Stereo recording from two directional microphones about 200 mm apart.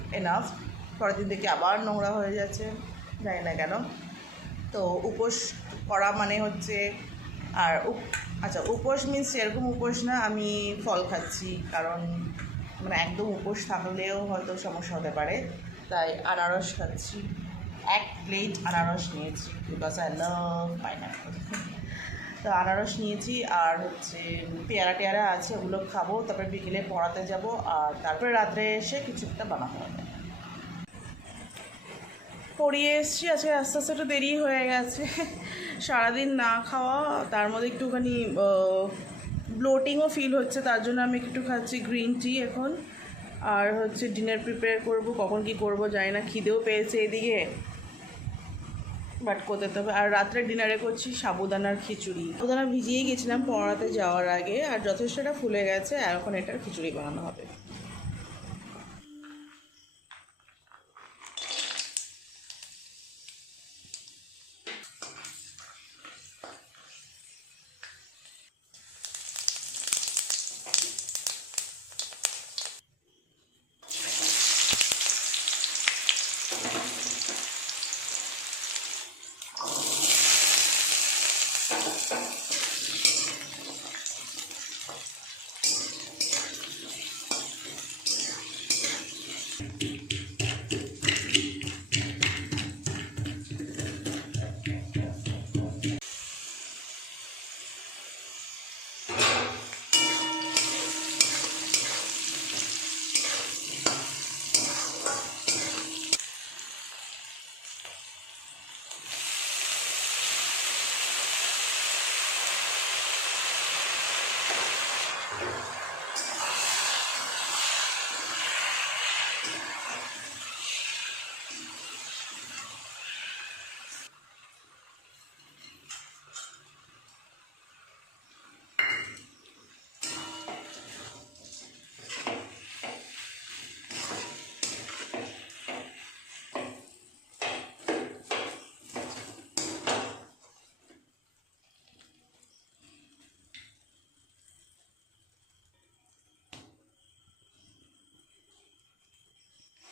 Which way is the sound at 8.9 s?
15° right (ahead or behind).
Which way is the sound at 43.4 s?
5° right (ahead or behind).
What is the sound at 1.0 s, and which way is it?
A man's voice, 15° right (ahead or behind).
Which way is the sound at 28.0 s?
15° right (ahead or behind).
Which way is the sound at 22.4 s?
15° right (ahead or behind).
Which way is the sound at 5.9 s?
15° right (ahead or behind).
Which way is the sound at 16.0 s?
20° right (ahead or behind).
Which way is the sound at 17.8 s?
15° right (ahead or behind).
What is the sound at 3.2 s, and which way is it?
A man's voice, 15° right (ahead or behind).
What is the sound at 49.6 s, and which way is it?
Speech, 5° right (ahead or behind).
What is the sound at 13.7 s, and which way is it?
A man's voice, 15° right (ahead or behind).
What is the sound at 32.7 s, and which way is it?
A woman's voice, centre (ahead or behind).